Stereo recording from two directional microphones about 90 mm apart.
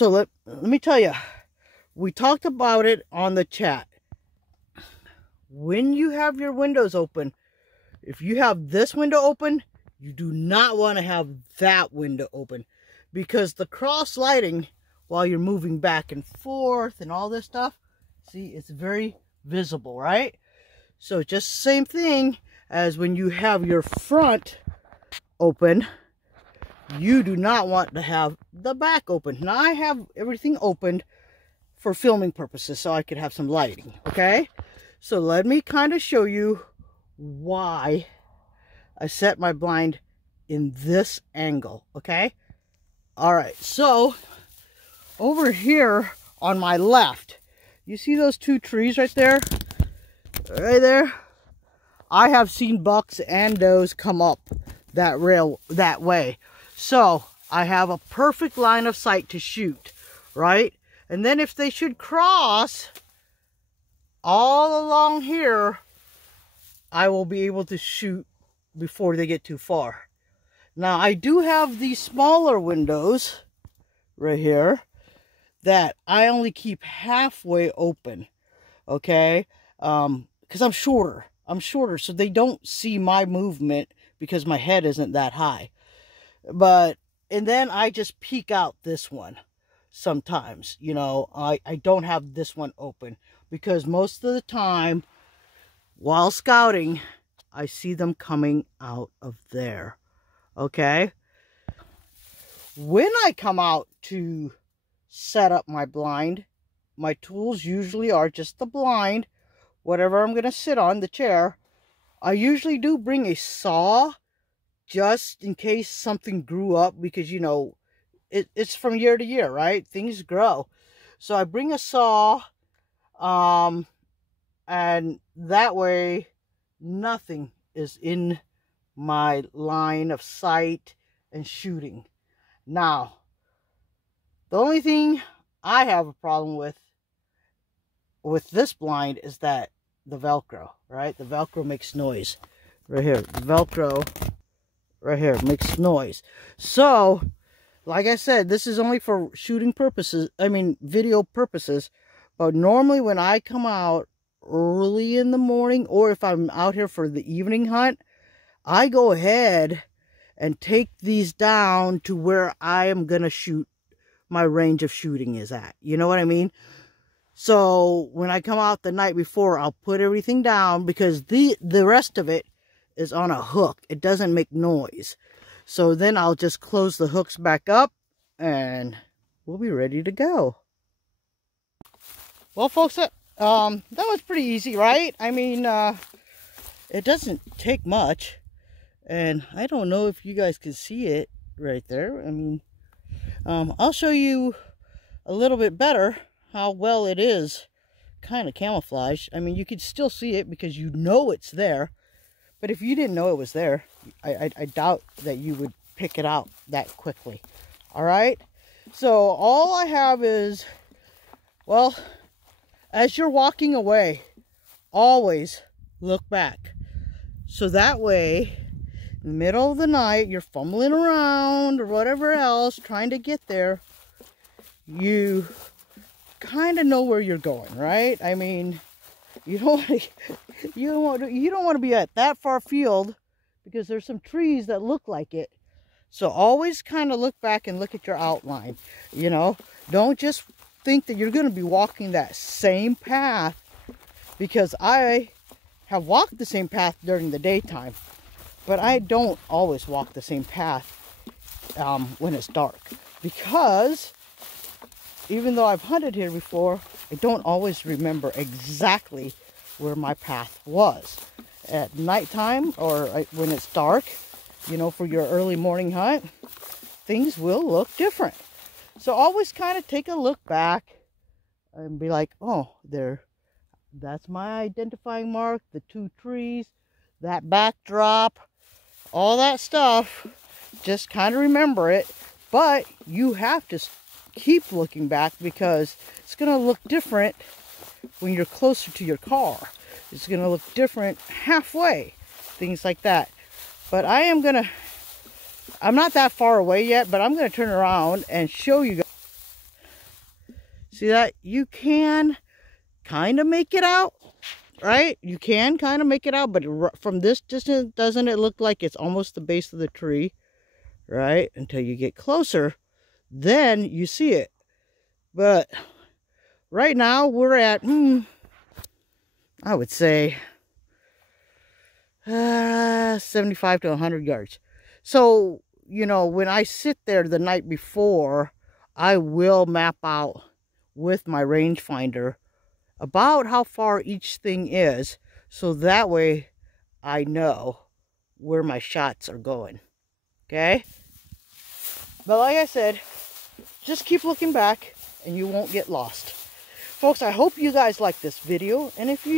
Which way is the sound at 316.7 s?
15° left (ahead or behind).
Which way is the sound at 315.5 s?
20° left (ahead or behind).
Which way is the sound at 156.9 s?
20° left (ahead or behind).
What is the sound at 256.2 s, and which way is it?
Speech, 35° left (ahead or behind).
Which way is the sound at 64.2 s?
10° left (ahead or behind).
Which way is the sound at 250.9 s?
30° left (ahead or behind).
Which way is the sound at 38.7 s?
20° left (ahead or behind).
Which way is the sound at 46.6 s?
5° left (ahead or behind).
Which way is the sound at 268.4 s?
25° left (ahead or behind).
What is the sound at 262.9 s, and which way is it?
Speech, 40° left (ahead or behind).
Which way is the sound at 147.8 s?
35° left (ahead or behind).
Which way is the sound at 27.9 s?
55° left (ahead or behind).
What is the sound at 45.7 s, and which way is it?
Speech, 15° left (ahead or behind).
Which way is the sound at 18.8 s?
20° left (ahead or behind).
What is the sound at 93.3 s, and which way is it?
Speech, 40° left (ahead or behind).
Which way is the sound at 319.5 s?
30° left (ahead or behind).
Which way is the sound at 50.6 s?
15° left (ahead or behind).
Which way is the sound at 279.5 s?
10° left (ahead or behind).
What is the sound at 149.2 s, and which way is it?
Speech, 60° left (ahead or behind).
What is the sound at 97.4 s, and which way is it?
Speech, 15° left (ahead or behind).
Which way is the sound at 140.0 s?
25° left (ahead or behind).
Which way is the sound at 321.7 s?
25° left (ahead or behind).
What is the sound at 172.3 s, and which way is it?
Speech, 25° left (ahead or behind).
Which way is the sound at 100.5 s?
20° left (ahead or behind).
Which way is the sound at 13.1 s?
35° left (ahead or behind).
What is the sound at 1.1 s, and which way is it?
Sigh, 15° left (ahead or behind).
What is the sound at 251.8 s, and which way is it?
Speech, 50° left (ahead or behind).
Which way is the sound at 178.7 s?
35° left (ahead or behind).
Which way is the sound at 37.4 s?
55° left (ahead or behind).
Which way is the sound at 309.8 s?
30° left (ahead or behind).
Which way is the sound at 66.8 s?
15° left (ahead or behind).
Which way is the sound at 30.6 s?
30° left (ahead or behind).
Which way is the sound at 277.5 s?
35° right (ahead or behind).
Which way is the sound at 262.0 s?
25° left (ahead or behind).